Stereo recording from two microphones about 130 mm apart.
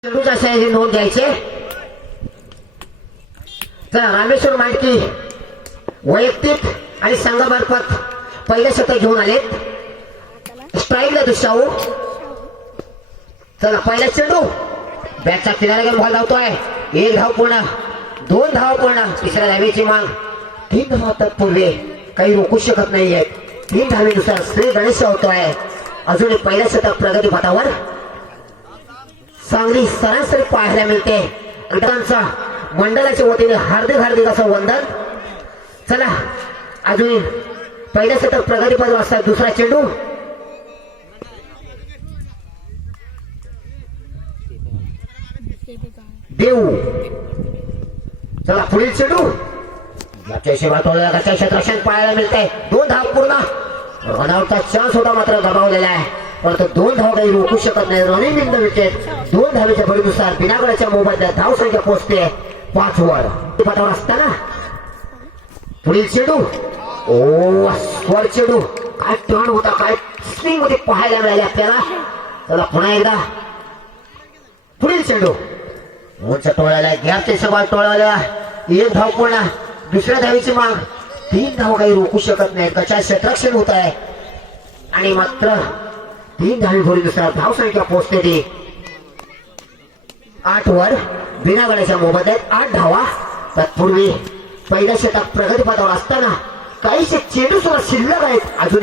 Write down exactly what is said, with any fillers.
तुझ्या सह्याची नोंद घ्यायचे. तर रामेश्वर माडकी वैयक्तिक आणि संघामार्फत पहिले शतक घेऊन आलेत. स्ट्राईकला तो शाहू. चला पहिला चेंडू बॅटचा किनारा घेऊन बॉल धावतोय. एक धाव पूर्ण, दोन धाव पूर्ण, तिसऱ्या धावेची माग. तीन धावा तत्पूर्वी काही रोखू शकत नाहीये. तीन धावेनुसार श्री गणेश होतोय. अजून पहिल्या शतक प्रगती पथावर चांगली सरासरी पाहायला मिळते. मंडळाच्या वतीने हार्दिक हार्दिक असं वंदन. चला अजून पहिल्या शतक प्रगती पथ वाजता. दुसरा चेंडू देऊ. चला पुढील चेंडू क्षेत्रक्षण पाहायला मिळते. दोन धाव पूर्ण. रनआउटचा चान्स होता मात्र गमावलेला आहे. परंतु दोन धाव काही रोखू शकत नाही. Running in the wicket. दोन धावेच्या बळीनुसार बिनागडाच्या मोबाईलला धाव संख्या पोहोचते पाच वर. पथावर असताना पुढील चेंडू ओ स्वर चेंडू. काय टर्न होता, काय स्विंग मध्ये पाहायला मिळाले आपल्याला. चला पुन्हा एकदा पुढील चेंडू उंच टोळाला गॅपचे सवाल टोळाला. एक धाव पूर्ण, दुसऱ्या धावेची माग. तीन धाव काही रोखू शकत नाही. कशा क्षेत्रक्षण होत आहे आणि मात्र तीन धावे भोरीनुसार धाव संख्या पोहोचते ती आठ वर. बिनागडाच्या मोबदल्यात आठ धावा. तत्पूर्वी पहिल्या शतक प्रगती पथावर असताना काहीशे चेंडू सुद्धा शिल्लक आहेत. अजून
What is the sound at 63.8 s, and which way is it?
A man's voice, 50° left (ahead or behind).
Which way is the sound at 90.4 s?
30° left (ahead or behind).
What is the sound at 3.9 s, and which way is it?
Speech, 40° left (ahead or behind).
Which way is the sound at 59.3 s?
45° left (ahead or behind).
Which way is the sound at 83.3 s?
55° left (ahead or behind).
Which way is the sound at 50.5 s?
70° left (ahead or behind).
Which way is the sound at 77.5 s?
20° left (ahead or behind).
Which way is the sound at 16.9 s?
55° left (ahead or behind).